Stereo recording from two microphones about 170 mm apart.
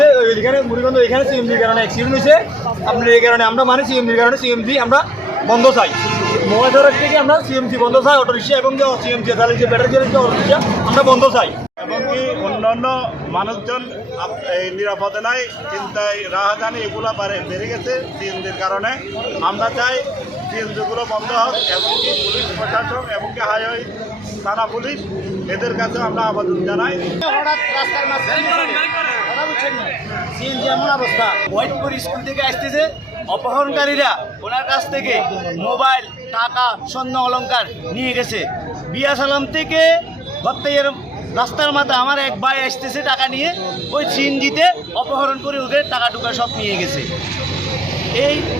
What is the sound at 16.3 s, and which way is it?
A man's voice, 5° left (ahead or behind).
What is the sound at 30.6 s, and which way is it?
Speech, 30° left (ahead or behind).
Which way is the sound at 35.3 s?
25° right (ahead or behind).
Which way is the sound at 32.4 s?
Centre (ahead or behind).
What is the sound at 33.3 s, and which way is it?
A man's voice, centre (ahead or behind).